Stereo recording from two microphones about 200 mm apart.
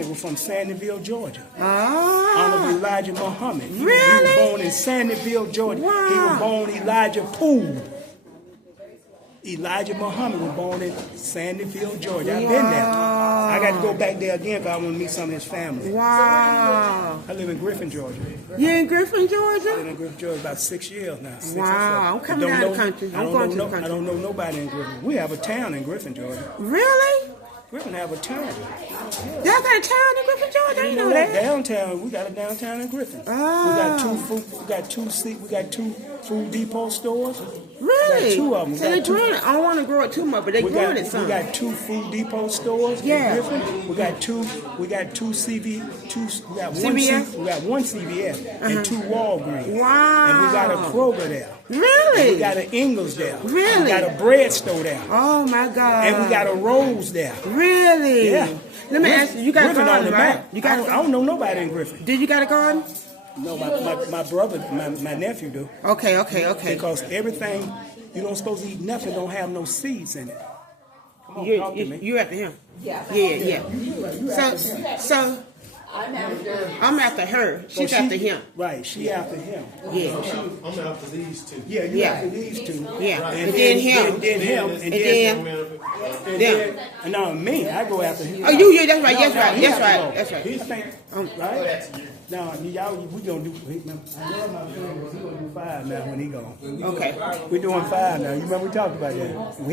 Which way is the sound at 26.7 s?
50° right (ahead or behind).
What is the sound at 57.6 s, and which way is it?
Speech, 55° right (ahead or behind).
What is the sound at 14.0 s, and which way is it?
Speech, 5° left (ahead or behind).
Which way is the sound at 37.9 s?
50° right (ahead or behind).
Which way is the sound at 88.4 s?
55° right (ahead or behind).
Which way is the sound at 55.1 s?
55° right (ahead or behind).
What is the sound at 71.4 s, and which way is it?
A woman's voice, 50° right (ahead or behind).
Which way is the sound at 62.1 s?
55° right (ahead or behind).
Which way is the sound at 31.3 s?
Centre (ahead or behind).